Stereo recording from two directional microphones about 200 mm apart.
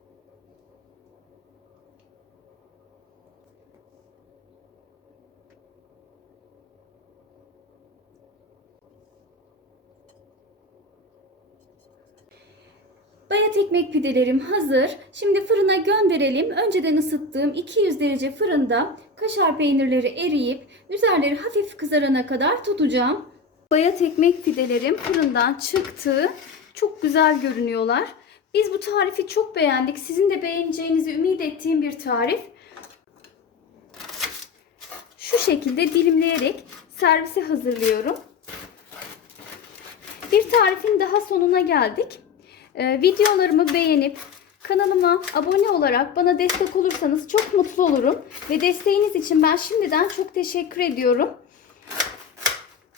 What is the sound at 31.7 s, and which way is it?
Speech, 50° left (ahead or behind).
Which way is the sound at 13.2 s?
65° right (ahead or behind).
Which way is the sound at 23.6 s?
35° left (ahead or behind).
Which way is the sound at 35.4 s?
55° left (ahead or behind).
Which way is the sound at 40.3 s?
50° left (ahead or behind).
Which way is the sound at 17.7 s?
65° right (ahead or behind).